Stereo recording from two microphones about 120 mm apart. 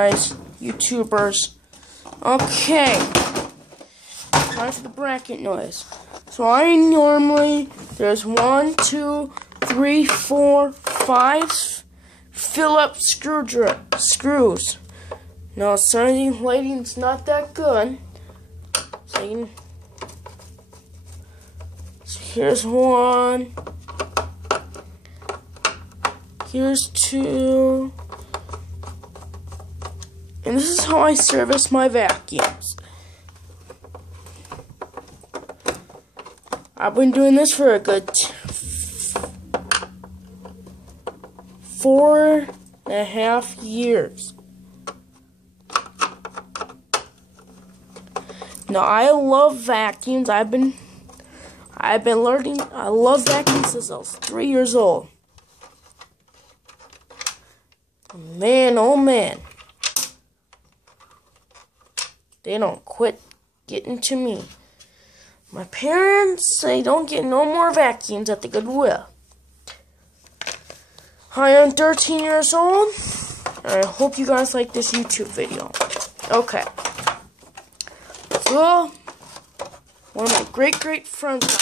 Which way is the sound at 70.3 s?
70° left (ahead or behind).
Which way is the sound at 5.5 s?
5° right (ahead or behind).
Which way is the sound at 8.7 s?
20° left (ahead or behind).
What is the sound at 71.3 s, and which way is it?
Speech, 35° left (ahead or behind).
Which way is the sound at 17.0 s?
20° right (ahead or behind).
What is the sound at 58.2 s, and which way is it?
Speech, 20° left (ahead or behind).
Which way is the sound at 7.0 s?
35° left (ahead or behind).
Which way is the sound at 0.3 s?
10° left (ahead or behind).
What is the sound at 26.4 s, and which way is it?
Speech, centre (ahead or behind).